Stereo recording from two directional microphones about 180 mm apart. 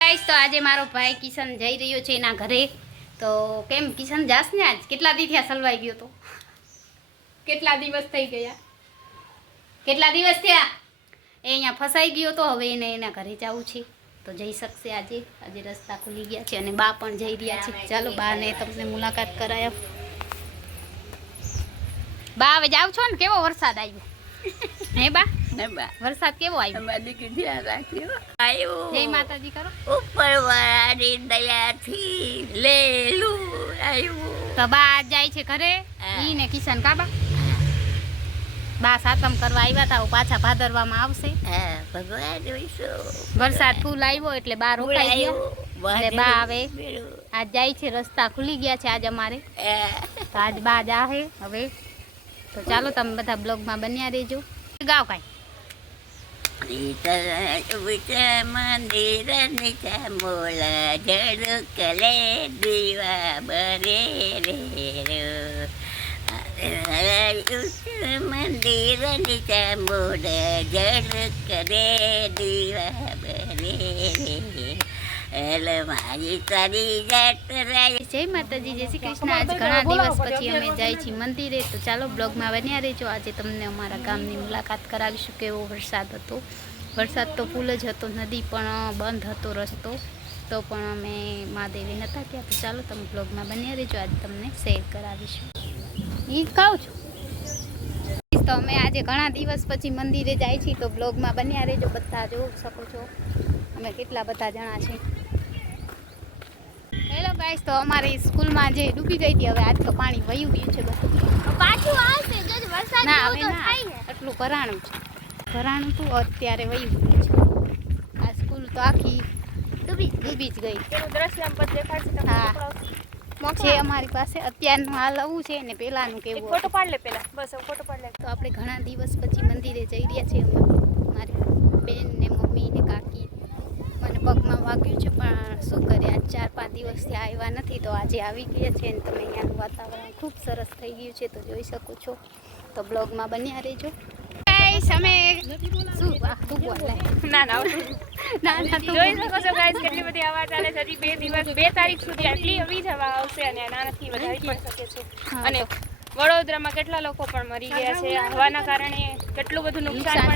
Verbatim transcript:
Guys તો આજે મારો ભાઈ કિશન જઈ રહ્યો છે એના ઘરે. તો કેમ કિશન જાસ ને આજ? કેટલા દી થયા સલવાઈ ગયો તો? કેટલા દિવસ થઈ ગયા? કેટલા દિવસ થયા? એ અહીંયા ફસાઈ ગયો તો હવે એને એના ઘરે જવું છે તો જઈ શકશે આજે. આજે રસ્તા ખુલી ગયા છે અને બા પણ જઈ રહ્યા છે. ચાલો બાને તમને મુલાકાત કરાયા. બા હવે જાવ છો ને? કેવો વરસાદ આવ્યો હે બા? વરસાદ કેવો આવ્યો? જય માતાજી કરો. ઉપરવાળાની દયાથી લેલું આવ્યું. તો બા જાય છે ઘરે ઈ ને કિશન કાબા. બા સાતમ કરવા આવ્યા હતા, પાછા ભાદરવામાં આવશે. વરસાદ ફૂલ આવ્યો એટલે બા રોકાઈ ગયો એટલે બા આવે આજ જાય છે. રસ્તા ખુલી ગયા છે આજ અમારે તો આજ બા જાહે હવે. તો ચાલો તમે બધા બ્લોગમાં બન્યા રહેજો. ગાવ કાંઈ મંદિર નીચે મોલા જડકલે દીવા બરે રે મંદિર નીચે મોલા જડકલે દીવા બરે રે. એટલે મારી તારી જય માતાજી, જય શ્રી કૃષ્ણ. આજ ઘણા દિવસ પછી અમે જાય છીએ મંદિરે. તો ચાલો બ્લોગમાં બન્યા રહેજો. આજે તમને અમારા ગામની મુલાકાત કરાવીશું. કેવો વરસાદ હતો. વરસાદ તો ફૂલ જ હતો, નદી પણ બંધ હતો રસ્તો, તો પણ અમે મહાદેવી નહોતા ત્યાં. તો ચાલો તમે બ્લોગમાં બન્યા રહેજો. આજે તમને શેર કરાવીશું. એ કહું છું તો અમે આજે ઘણા દિવસ પછી મંદિરે જાય છીએ તો બ્લોગમાં બન્યા રહેજો. બધા જોઈ શકો છો અમે કેટલા બધા જણા છે. હેલો ગાઈસ, તો અમારી સ્કૂલમાં જે ડૂબી ગઈ હતી હવે આજ તો પાણી વયું ગયું છે. પાછું આવશે જો વરસાદ ના આવે ના એટલું ભરાણું છે. ભરાણું તો અત્યારે વયું ગયું છે. આ સ્કૂલ તો આખી ડૂબી ડૂબી જ ગઈ. એનું દ્રશ્ય આમ પછી દેખાડશે તમને. હા છે અમારી પાસે અત્યારનું હાલ આવું છે ને પહેલાનું કેવું. ફોટો પાડ લે પહેલા. બસ ફોટો પાડ લે. તો આપણે ઘણા દિવસ પછી મંદિરે જઈ રહ્યા છીએ. અમે મારી બેન ને મમ્મી ને કાકી. મને પગમાં વાગ્યું છે પણ શું કરીએ, આજ ચાર પાંચ દિવસથી આવ્યા નથી તો આજે આવી ગયા છે. અને તમે અહીંયાનું વાતાવરણ ખૂબ સરસ થઈ ગયું છે તો જોઈ શકો છો. તો બ્લોગમાં બન્યા રહેજો. અમે શું તું બોલ ના ના ના ના જોઈ શકો છો ગાઈસ કેટલી બધી હવા ચાલે છે. હજી બે દિવસ બે તારીખ સુધી આટલી આવી જ હવા આવશે અને આનાથી વધારે પણ શકે છે. અને વડોદરામાં કેટલા લોકો પણ મરી ગયા છે હવાના કારણે. કેટલું બધું નુકસાન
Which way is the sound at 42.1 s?
15° left (ahead or behind).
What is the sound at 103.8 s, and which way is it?
Speech, 10° right (ahead or behind).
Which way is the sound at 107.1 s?
5° right (ahead or behind).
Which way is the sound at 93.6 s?
Centre (ahead or behind).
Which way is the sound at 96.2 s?
15° right (ahead or behind).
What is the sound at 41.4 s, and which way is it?
Speech, 20° left (ahead or behind).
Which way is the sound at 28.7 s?
15° right (ahead or behind).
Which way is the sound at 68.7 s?
5° left (ahead or behind).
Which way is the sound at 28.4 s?
10° left (ahead or behind).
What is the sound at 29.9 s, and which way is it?
Child singing, 10° left (ahead or behind).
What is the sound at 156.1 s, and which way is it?
Speech, 5° left (ahead or behind).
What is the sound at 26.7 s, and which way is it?
Speech, 20° left (ahead or behind).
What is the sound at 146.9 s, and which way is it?
Speech, 10° left (ahead or behind).